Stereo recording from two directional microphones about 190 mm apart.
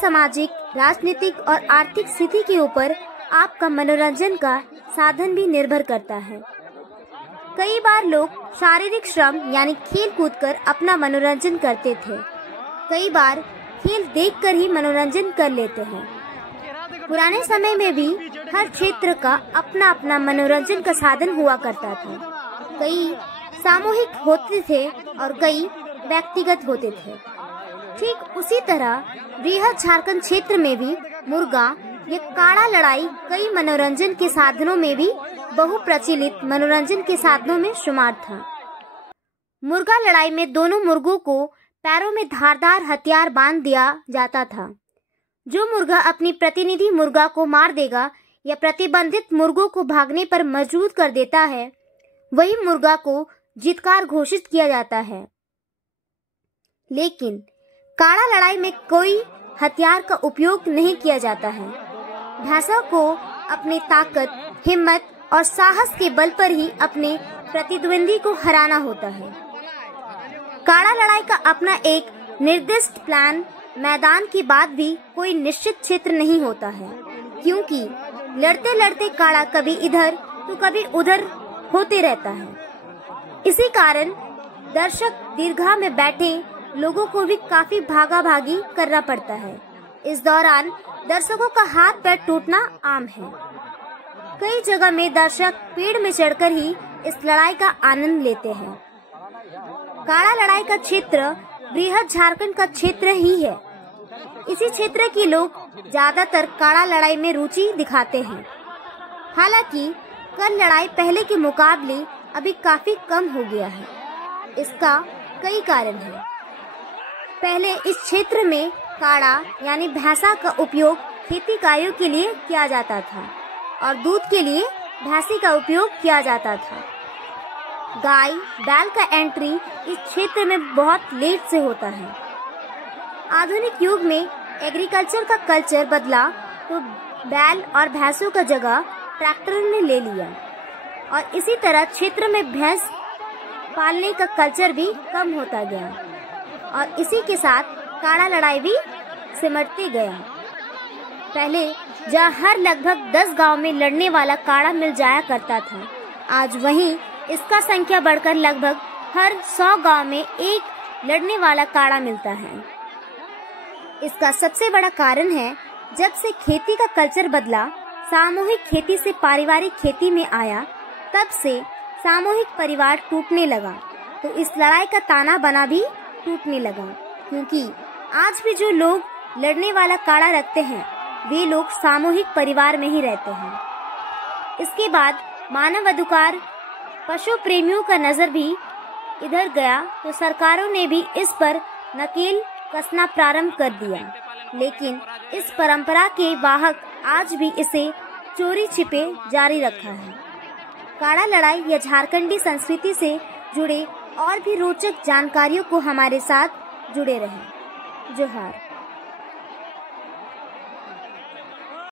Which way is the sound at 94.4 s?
15° right (ahead or behind).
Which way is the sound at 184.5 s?
10° right (ahead or behind).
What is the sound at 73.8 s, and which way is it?
A woman's voice, 15° right (ahead or behind).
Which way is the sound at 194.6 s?
15° right (ahead or behind).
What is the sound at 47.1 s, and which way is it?
A woman's voice, 10° right (ahead or behind).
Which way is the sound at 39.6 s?
10° right (ahead or behind).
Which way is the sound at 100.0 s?
15° right (ahead or behind).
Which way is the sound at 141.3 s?
10° right (ahead or behind).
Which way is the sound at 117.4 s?
20° right (ahead or behind).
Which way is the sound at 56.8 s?
15° right (ahead or behind).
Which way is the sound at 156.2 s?
10° right (ahead or behind).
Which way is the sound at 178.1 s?
10° right (ahead or behind).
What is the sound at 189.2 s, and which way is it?
A woman's voice, 10° right (ahead or behind).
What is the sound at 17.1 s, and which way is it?
A woman's voice, 15° right (ahead or behind).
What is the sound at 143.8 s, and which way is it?
A woman's voice, 15° right (ahead or behind).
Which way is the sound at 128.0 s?
20° right (ahead or behind).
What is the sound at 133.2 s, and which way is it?
Speech, 10° right (ahead or behind).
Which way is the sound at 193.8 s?
10° left (ahead or behind).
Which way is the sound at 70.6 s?
15° right (ahead or behind).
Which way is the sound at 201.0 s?
15° right (ahead or behind).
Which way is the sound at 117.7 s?
15° right (ahead or behind).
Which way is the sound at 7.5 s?
15° right (ahead or behind).